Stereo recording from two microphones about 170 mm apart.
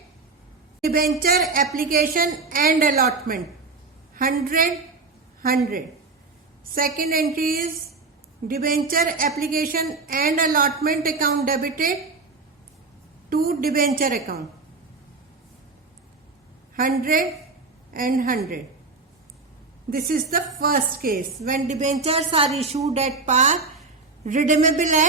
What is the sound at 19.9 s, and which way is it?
A woman's voice, 60° right (ahead or behind).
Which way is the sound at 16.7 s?
55° right (ahead or behind).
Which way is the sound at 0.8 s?
60° right (ahead or behind).